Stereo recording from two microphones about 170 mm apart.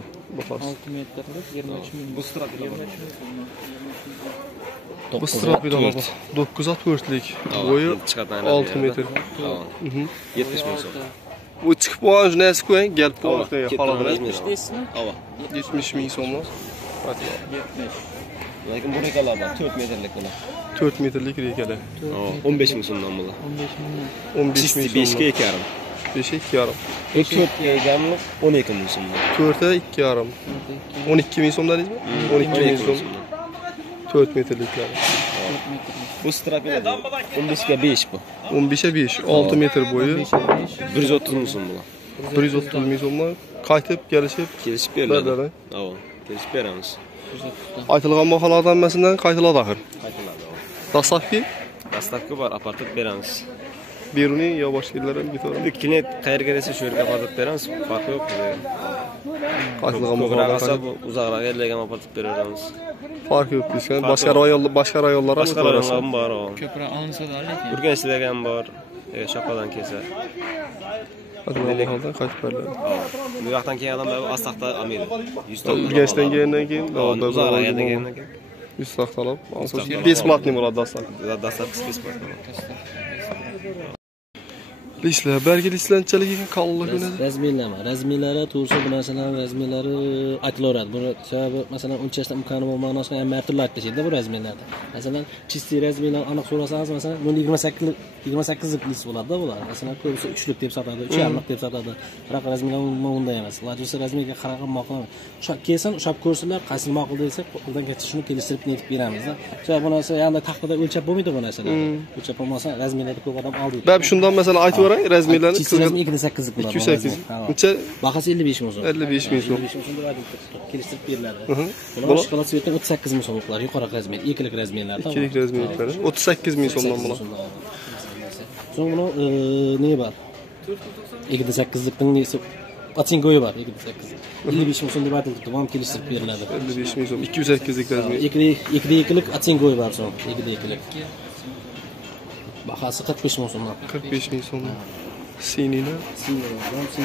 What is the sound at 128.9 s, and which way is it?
Speech, 35° left (ahead or behind).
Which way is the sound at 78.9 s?
5° left (ahead or behind).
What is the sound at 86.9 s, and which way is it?
Speech, 40° left (ahead or behind).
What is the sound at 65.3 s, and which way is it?
Speech, 40° right (ahead or behind).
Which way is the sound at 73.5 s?
30° right (ahead or behind).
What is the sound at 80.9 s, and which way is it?
Speech, 45° right (ahead or behind).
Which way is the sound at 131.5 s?
30° left (ahead or behind).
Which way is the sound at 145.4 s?
Centre (ahead or behind).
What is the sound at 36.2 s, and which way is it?
Speech, 70° right (ahead or behind).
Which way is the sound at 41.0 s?
35° right (ahead or behind).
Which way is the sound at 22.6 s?
60° right (ahead or behind).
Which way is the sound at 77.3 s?
55° right (ahead or behind).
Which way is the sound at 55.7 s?
40° right (ahead or behind).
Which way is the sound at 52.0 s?
30° right (ahead or behind).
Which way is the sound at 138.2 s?
40° left (ahead or behind).